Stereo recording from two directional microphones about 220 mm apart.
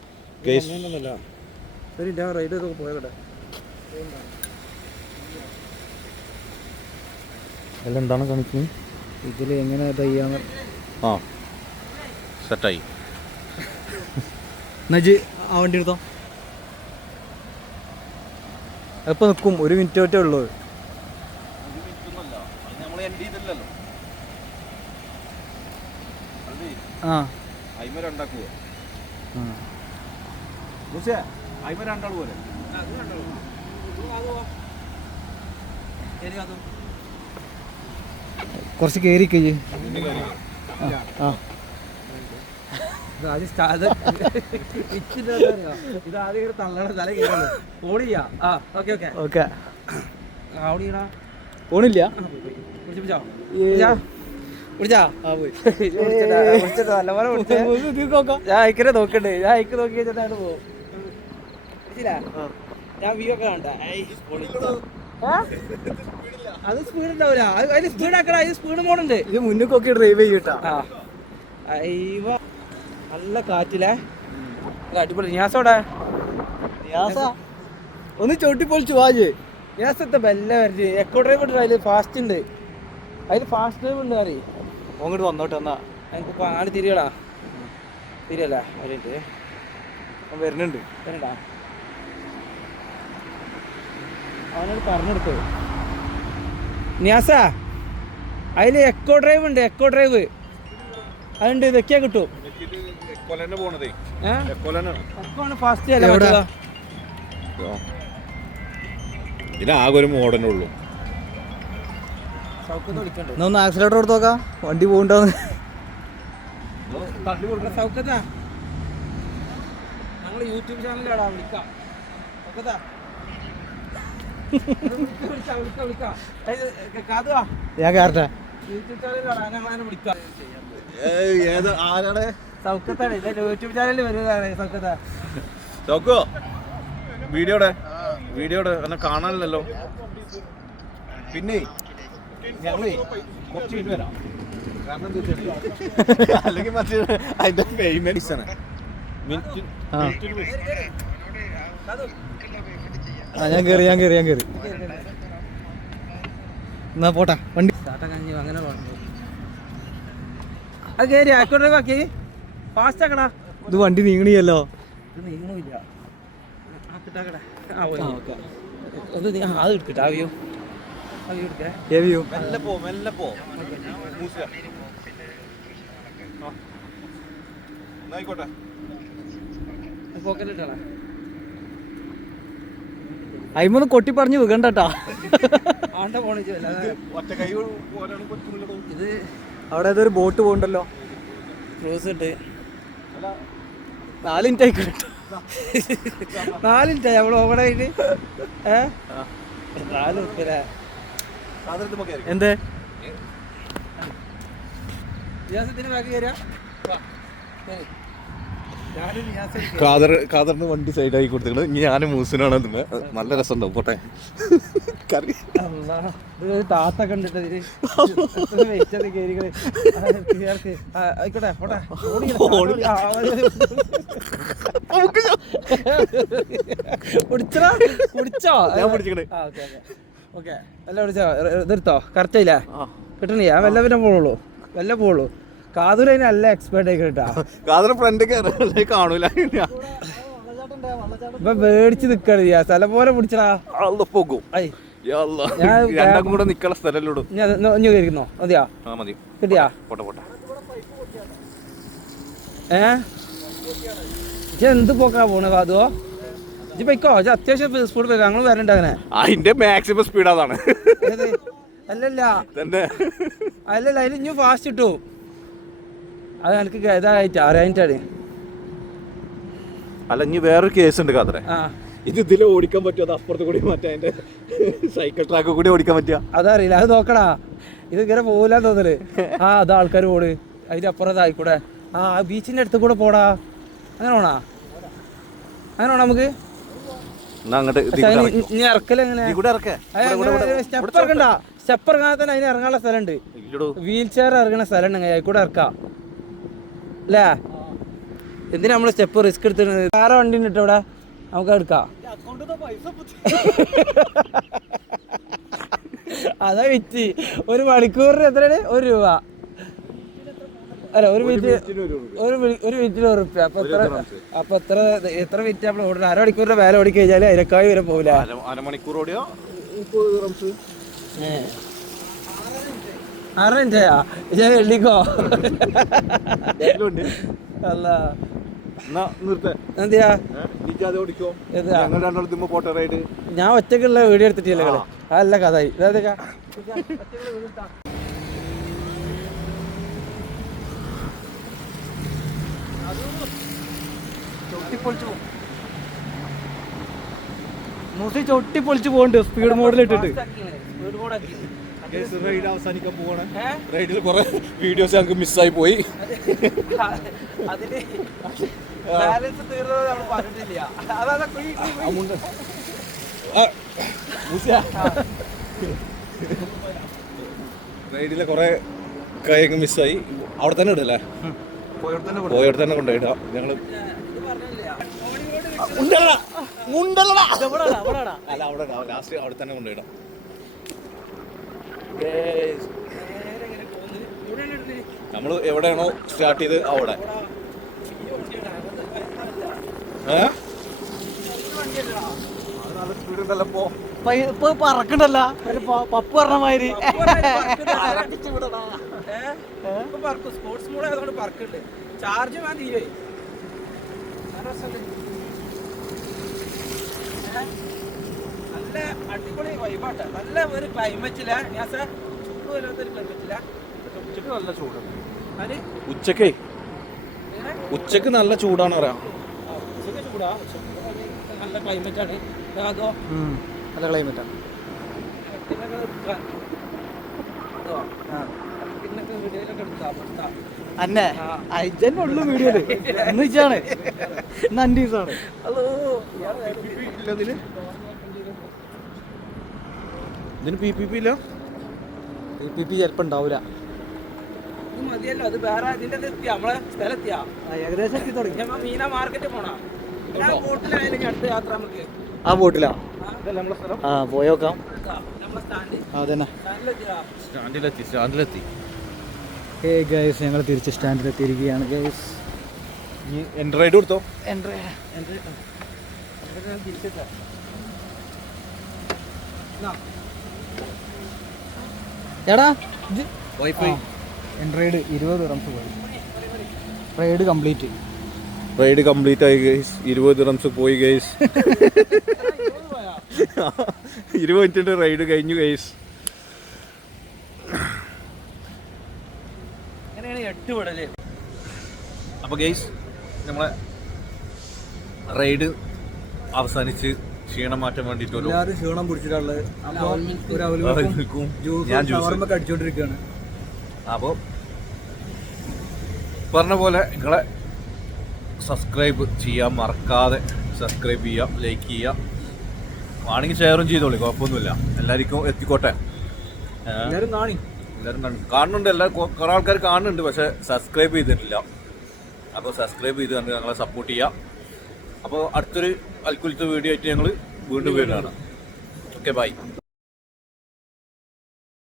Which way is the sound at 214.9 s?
25° right (ahead or behind).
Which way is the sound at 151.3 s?
40° left (ahead or behind).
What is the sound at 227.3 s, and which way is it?
Speech, 50° right (ahead or behind).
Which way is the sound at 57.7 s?
30° right (ahead or behind).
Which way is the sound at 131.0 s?
55° right (ahead or behind).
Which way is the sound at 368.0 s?
45° right (ahead or behind).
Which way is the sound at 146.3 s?
Centre (ahead or behind).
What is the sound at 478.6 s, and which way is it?
Speech, 15° right (ahead or behind).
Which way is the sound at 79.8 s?
45° left (ahead or behind).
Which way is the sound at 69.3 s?
15° right (ahead or behind).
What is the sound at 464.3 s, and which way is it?
Speech, centre (ahead or behind).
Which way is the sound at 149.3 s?
30° left (ahead or behind).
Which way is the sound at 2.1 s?
15° left (ahead or behind).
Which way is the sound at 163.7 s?
20° right (ahead or behind).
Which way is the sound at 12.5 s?
Centre (ahead or behind).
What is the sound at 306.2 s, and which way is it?
Speech, 45° right (ahead or behind).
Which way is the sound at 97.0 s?
40° right (ahead or behind).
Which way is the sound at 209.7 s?
30° left (ahead or behind).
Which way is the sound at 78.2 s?
35° left (ahead or behind).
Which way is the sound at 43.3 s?
50° right (ahead or behind).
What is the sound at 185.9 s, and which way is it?
Speech, 35° right (ahead or behind).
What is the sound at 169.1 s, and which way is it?
A man's voice, 50° right (ahead or behind).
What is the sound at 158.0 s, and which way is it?
Speech, 55° right (ahead or behind).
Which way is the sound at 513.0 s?
5° left (ahead or behind).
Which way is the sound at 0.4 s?
30° left (ahead or behind).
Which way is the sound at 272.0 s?
20° right (ahead or behind).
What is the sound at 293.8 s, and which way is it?
Speech, 50° right (ahead or behind).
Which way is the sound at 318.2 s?
5° right (ahead or behind).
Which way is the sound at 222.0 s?
20° right (ahead or behind).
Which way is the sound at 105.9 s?
45° left (ahead or behind).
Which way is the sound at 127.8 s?
15° right (ahead or behind).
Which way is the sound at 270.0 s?
10° right (ahead or behind).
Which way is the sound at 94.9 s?
30° left (ahead or behind).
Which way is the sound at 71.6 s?
40° right (ahead or behind).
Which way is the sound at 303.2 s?
45° right (ahead or behind).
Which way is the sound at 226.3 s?
10° right (ahead or behind).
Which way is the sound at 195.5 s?
35° right (ahead or behind).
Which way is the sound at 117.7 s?
40° right (ahead or behind).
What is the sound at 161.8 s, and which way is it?
A man's voice, 55° right (ahead or behind).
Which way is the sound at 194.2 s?
5° right (ahead or behind).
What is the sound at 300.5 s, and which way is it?
Speech, 35° right (ahead or behind).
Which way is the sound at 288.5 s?
50° right (ahead or behind).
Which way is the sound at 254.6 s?
50° right (ahead or behind).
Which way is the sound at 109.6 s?
35° right (ahead or behind).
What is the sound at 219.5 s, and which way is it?
Speech, 20° right (ahead or behind).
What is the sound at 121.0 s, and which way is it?
Speech, 40° right (ahead or behind).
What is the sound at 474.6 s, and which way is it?
Speech, 40° right (ahead or behind).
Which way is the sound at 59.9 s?
10° left (ahead or behind).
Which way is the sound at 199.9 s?
35° right (ahead or behind).